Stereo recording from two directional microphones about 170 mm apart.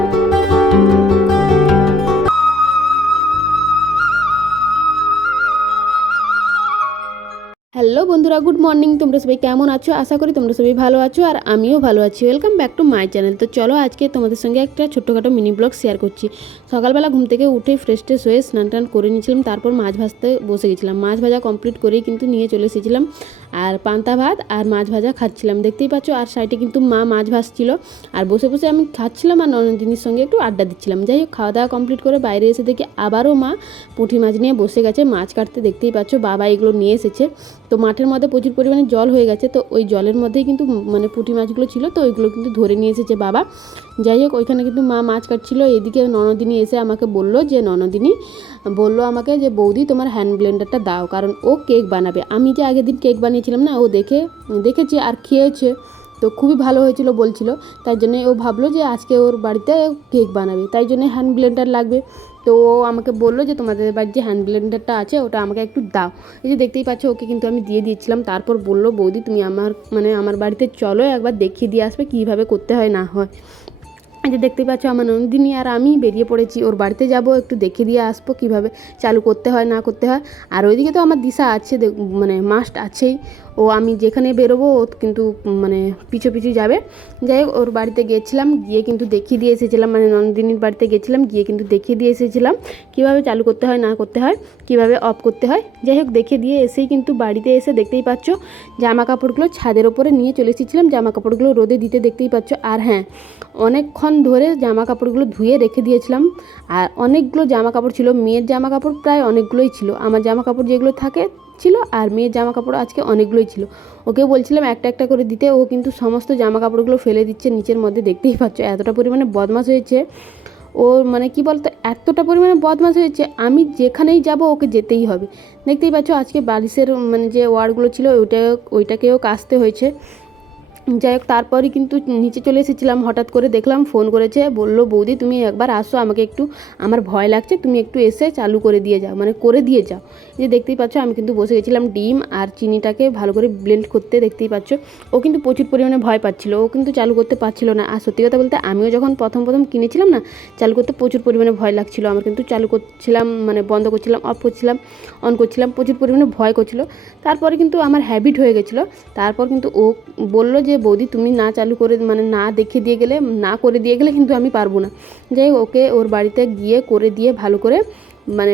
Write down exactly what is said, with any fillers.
Hello বন্ধুরা, good morning. তোমরা সবাই কেমন আছো? আশা করি তোমরা সবাই ভালো আছো আর আমিও ভালো আছি। Welcome back to my channel. তো চলো আজকে তোমাদের সঙ্গে একটা ছোট্টখাটো মিনি ব্লগ শেয়ার করছি। সকালবেলা ঘুম থেকে উঠে ফ্রেশ ট্রেশ হয়ে স্নান টান করে নিয়েছিলাম, তারপর মাছ ভাজতে বসে গেছিলাম। মাছ ভাজা কমপ্লিট করেই কিন্তু নিয়ে চলে এসেছিলাম আর পান্তা ভাত আর মাছ ভাজা খাচ্ছিলাম, দেখতেই পাচ্ছ। আর সাইডে কিন্তু মা মাছ ভাজছিল আর বসে বসে আমি খাচ্ছিলাম আর ননদিনীর সঙ্গে একটু আড্ডা দিচ্ছিলাম। যাই হোক, খাওয়া দাওয়া কমপ্লিট করে বাইরে এসে দেখি আবারও মা পুঁটি মাছ নিয়ে বসে গেছে মাছ কাটতে, দেখতেই পাচ্ছ। বাবা এগুলো নিয়ে এসেছে। তো মাঠের মধ্যে প্রচুর পরিমাণে জল হয়ে গেছে, তো ওই জলের মধ্যেই কিন্তু মানে পুঁটি মাছগুলো ছিল, তো ওইগুলো কিন্তু ধরে নিয়ে এসেছে বাবা। যাই হোক, ওইখানে কিন্তু মা মাছ কাটছিল। এদিকে ননদিনী এসে আমাকে বলল যে ননদিনী বললো আমাকে যে বৌদি তোমার হ্যান্ড ব্লেন্ডারটা দাও, কারণ ও কেক বানাবে। আমি যে আগের দিন কেক বানিয়েছিলাম না, ও দেখে দেখেছি আর খেয়েছে, তো খুবই ভালো হয়েছিল বলছিল। তাই জন্যে ও ভাবলো যে আজকে ওর বাড়িতে কেক বানাবে, তাই জন্যে হ্যান্ড ব্লেন্ডার লাগবে। তো ও আমাকে বললো যে তোমাদের বাড়ির যে হ্যান্ড ব্লেন্ডারটা আছে ওটা আমাকে একটু দাও। এই যে দেখতেই পাচ্ছ, ওকে কিন্তু আমি দিয়ে দিয়েছিলাম। তারপর বললো বৌদি তুমি আমার মানে আমার বাড়িতে চলো, একবার দেখিয়ে দিয়ে আসবে কীভাবে করতে হয় না হয়। এই যে দেখতেই পাচ্ছ, আমার নন্দিনী আর আমি বেরিয়ে পড়েছি ওর বাড়িতে যাব, একটু দেখে দিয়ে আসবো কীভাবে চালু করতে হয় না করতে হয়। আর ওইদিকে তো আমার দিশা আছে, মানে মাস্ট আছেই। ও আমি যেখানে বেরোবো ও কিন্তু মানে পিছু পিছু যাবে। যাই হোক, ওর বাড়িতে গিয়েছিলাম, গিয়ে কিন্তু দেখিয়ে দিয়ে এসেছিলাম, মানে নন্দিনীর বাড়িতে গেছিলাম, গিয়ে কিন্তু দেখিয়ে দিয়ে এসেছিলাম কীভাবে চালু করতে হয় না করতে হয়, কীভাবে অফ করতে হয়। যাই হোক, দেখে দিয়ে এসেই কিন্তু বাড়িতে এসে দেখতেই পাচ্ছ জামা কাপড়গুলো ছাদের ওপরে নিয়ে চলে এসেছিলাম, জামা কাপড়গুলো রোদে দিতে, দেখতেই পাচ্ছ। আর হ্যাঁ, অনেকক্ষণ ধরে জামা কাপড়গুলো ধুয়ে রেখে দিয়েছিলাম। আর অনেকগুলো জামা কাপড় ছিল, মেয়ের জামা কাপড় প্রায় অনেকগুলোই ছিল। আমার জামা কাপড় যেগুলো থাকে ছিল আর মেয়ের জামা কাপড় আজকে অনেকগুলোই ছিল। ওকে বলছিলাম একটা একটা করে দিতে, ও কিন্তু সমস্ত জামা কাপড়গুলো ফেলে দিচ্ছে নিচের মধ্যে, দেখতেই পাচ্ছ। এতটা পরিমাণে বদমাশ হয়েছে ও, মানে কি বলতো, এতটা পরিমাণে বদমাশ হয়েছে, আমি যেখানেই যাব ওকে যেতেই হবে। দেখতেই পাচ্ছ, আজকে বালিশের মানে যে ওয়ারগুলো ছিল ওইটা ওইটাকেও কাচতে হয়েছে। যাই হোক, তারপরই কিন্তু নিচে চলে এসেছিলাম। হঠাৎ করে দেখলাম ফোন করেছে, বললো বৌদি তুমি একবার আসো, আমাকে একটু আমার ভয় লাগছে, তুমি একটু এসে চালু করে দিয়ে যাও, মানে করে দিয়ে যাও। যে দেখতেই পাচ্ছ, আমি কিন্তু বসে গেছিলাম ডিম আর চিনিটাকে ভালো করে ব্লেন্ড করতে, দেখতেই পাচ্ছ। ও কিন্তু প্রচুর পরিমাণে ভয় পাচ্ছিল, ও কিন্তু চালু করতে পারছিল না। আর সত্যি কথা বলতে আমিও যখন প্রথম প্রথম কিনেছিলাম না, চালু করতে প্রচুর পরিমাণে ভয় লাগছিল আমার, কিন্তু চালু করছিলাম মানে বন্ধ করছিলাম, অফ করছিলাম, অন করছিলাম, প্রচুর পরিমাণে ভয় করছিল। তারপরে কিন্তু আমার হ্যাবিট হয়ে গেছিলো। তারপর কিন্তু ও বললো যে বৌদি তুমি না চালু করে মানে না দেখে দিয়ে গেলে, না করে দিয়ে গেলে কিন্তু আমি পারবো না। যাই ওকে ওর বাড়িতে গিয়ে করে দিয়ে ভালো করে মানে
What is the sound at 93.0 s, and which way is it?
A woman's voice, 5° right (ahead or behind).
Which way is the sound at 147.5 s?
25° right (ahead or behind).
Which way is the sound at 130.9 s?
20° right (ahead or behind).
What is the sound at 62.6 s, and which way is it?
A woman's voice, 20° right (ahead or behind).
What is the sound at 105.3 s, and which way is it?
A woman's voice, 20° right (ahead or behind).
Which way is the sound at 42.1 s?
35° right (ahead or behind).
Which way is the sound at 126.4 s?
25° right (ahead or behind).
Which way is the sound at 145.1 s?
5° right (ahead or behind).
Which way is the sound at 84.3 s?
20° right (ahead or behind).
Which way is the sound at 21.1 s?
45° right (ahead or behind).